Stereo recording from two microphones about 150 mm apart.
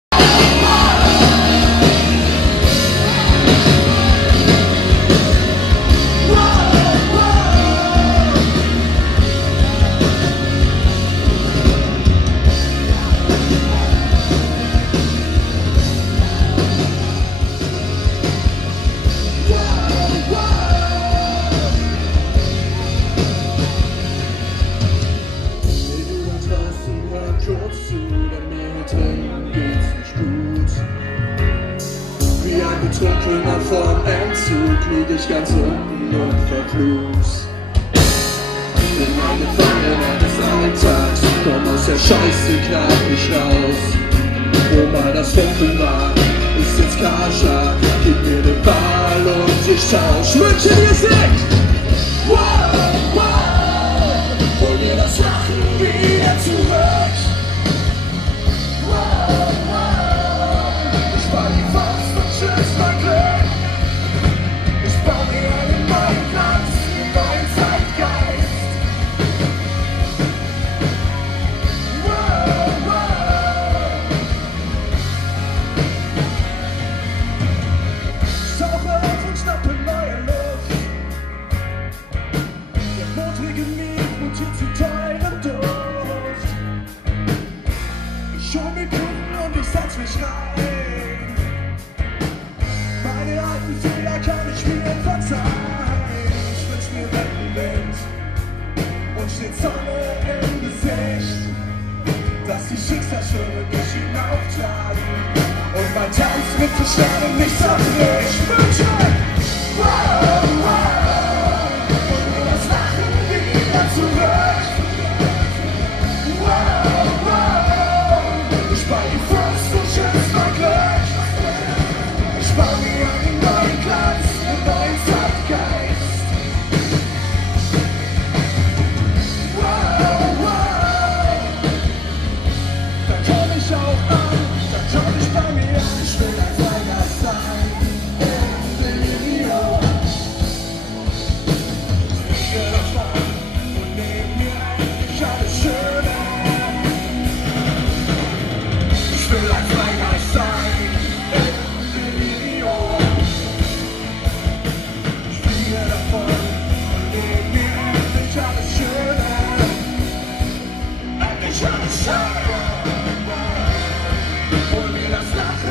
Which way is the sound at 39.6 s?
30° right (ahead or behind).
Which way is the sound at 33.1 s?
30° right (ahead or behind).